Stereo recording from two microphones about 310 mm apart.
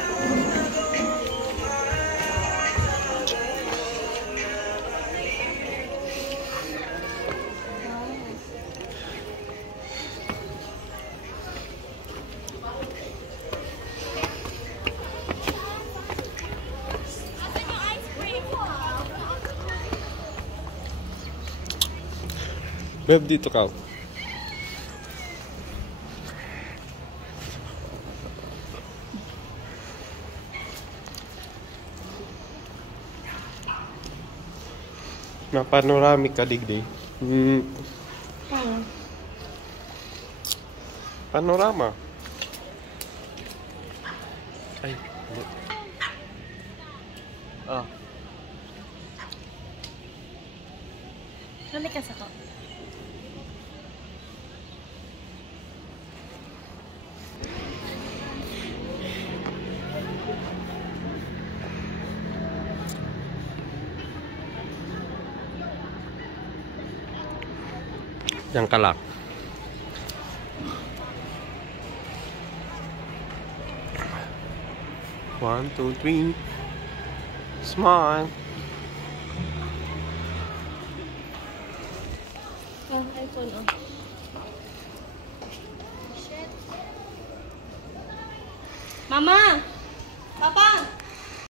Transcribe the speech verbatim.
Beb, dito ka. Na panoramic ka digdi. Hmm. Panorama. Ay, hindi. Ah. Nalikas ako. Yang kalak. One, two, three. Smile. Yung iPhone oh. Shit. Mama! Papa!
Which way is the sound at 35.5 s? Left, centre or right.
Centre.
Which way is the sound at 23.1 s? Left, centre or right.
Left.